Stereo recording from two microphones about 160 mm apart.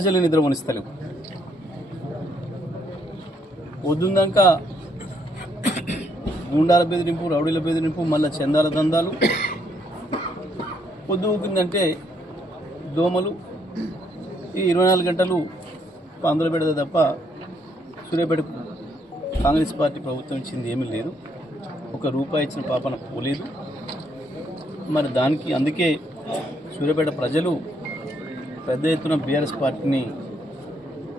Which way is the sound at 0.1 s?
25° left (ahead or behind).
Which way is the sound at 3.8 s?
20° left (ahead or behind).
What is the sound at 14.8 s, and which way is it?
A man's voice, 20° left (ahead or behind).